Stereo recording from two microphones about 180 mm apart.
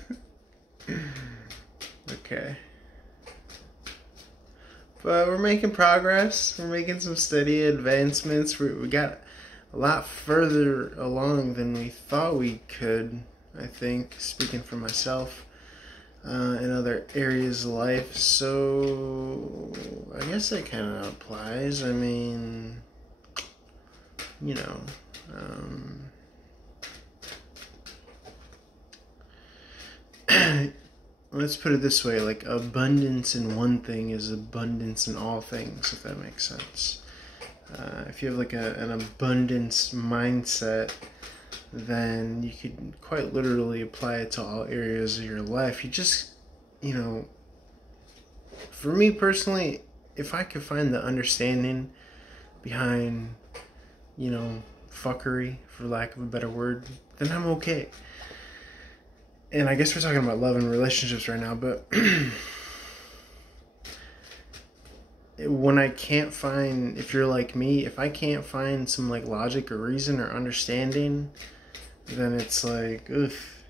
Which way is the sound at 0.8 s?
10° left (ahead or behind).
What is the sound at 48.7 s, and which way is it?
Speech, 10° left (ahead or behind).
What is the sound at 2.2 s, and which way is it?
Speech, 10° left (ahead or behind).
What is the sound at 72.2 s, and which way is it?
Speech, 5° left (ahead or behind).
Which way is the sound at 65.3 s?
5° left (ahead or behind).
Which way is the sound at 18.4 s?
5° left (ahead or behind).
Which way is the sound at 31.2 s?
5° left (ahead or behind).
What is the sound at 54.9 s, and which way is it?
Speech, 5° left (ahead or behind).